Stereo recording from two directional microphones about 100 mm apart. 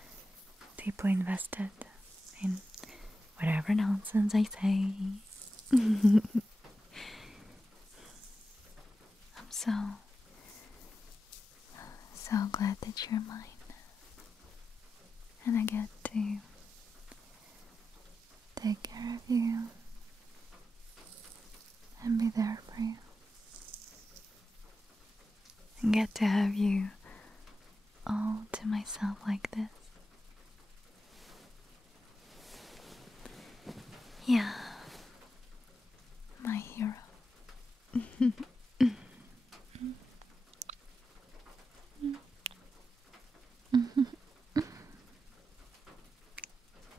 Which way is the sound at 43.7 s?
45° right (ahead or behind).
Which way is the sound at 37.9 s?
15° left (ahead or behind).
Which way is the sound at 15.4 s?
25° left (ahead or behind).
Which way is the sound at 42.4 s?
75° right (ahead or behind).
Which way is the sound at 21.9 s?
35° right (ahead or behind).